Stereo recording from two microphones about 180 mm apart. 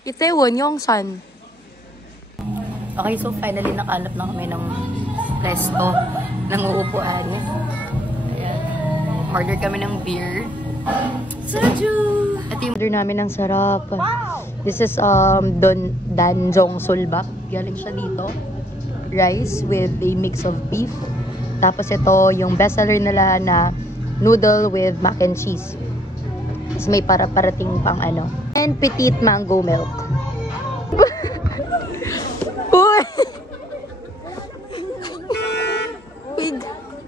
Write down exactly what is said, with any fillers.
Itaewon Yongsan. Okay, so finally nakalap na kami ng resto ng uupuan. Ayan. Order kami ng beer. Soju! At yung order namin ng sarap. Wow! This is um Don Danjong Sulbak. Galing siya dito. Rice with a mix of beef. Tapos ito yung bestseller nila na noodle with mac and cheese. Tapos may para-parating pang ano. And petite mango milk. Uy! Wait.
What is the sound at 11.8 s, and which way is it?
Speech, 10° right (ahead or behind).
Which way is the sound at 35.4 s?
70° left (ahead or behind).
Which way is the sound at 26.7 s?
15° left (ahead or behind).